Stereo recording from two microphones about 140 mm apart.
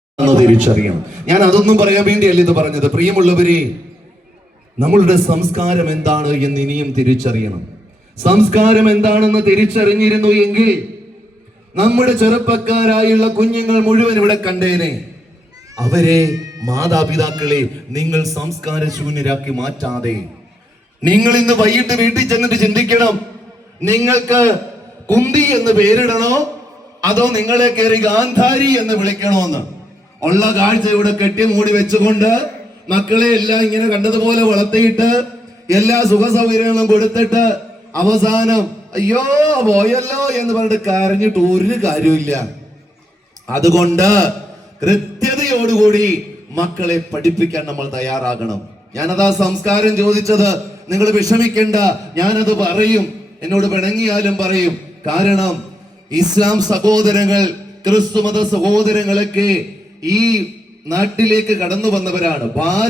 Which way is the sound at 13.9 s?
45° right (ahead or behind).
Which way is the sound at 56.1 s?
25° right (ahead or behind).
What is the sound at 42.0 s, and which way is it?
A man's voice, 20° right (ahead or behind).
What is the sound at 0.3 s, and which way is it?
A man's voice, 55° right (ahead or behind).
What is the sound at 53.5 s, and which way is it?
A man's voice, 25° right (ahead or behind).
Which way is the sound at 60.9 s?
25° right (ahead or behind).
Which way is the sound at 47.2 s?
25° right (ahead or behind).